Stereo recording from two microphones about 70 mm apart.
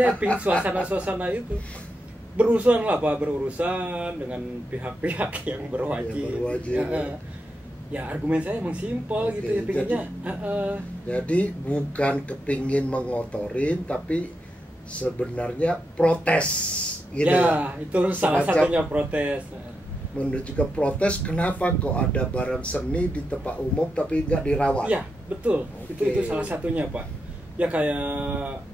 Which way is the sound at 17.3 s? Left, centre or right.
Right.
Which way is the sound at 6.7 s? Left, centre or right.
Centre.